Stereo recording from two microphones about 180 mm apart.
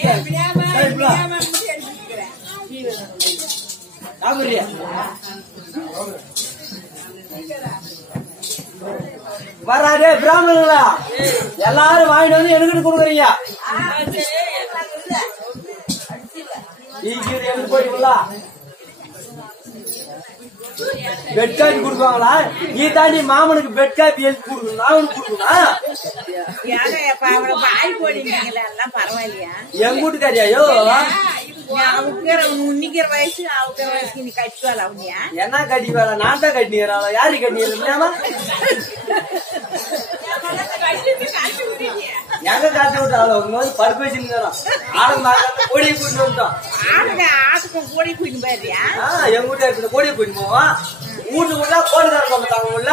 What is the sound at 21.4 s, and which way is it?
A man's voice, 20° left (ahead or behind).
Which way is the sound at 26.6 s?
60° right (ahead or behind).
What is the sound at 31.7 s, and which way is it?
Speech, 65° right (ahead or behind).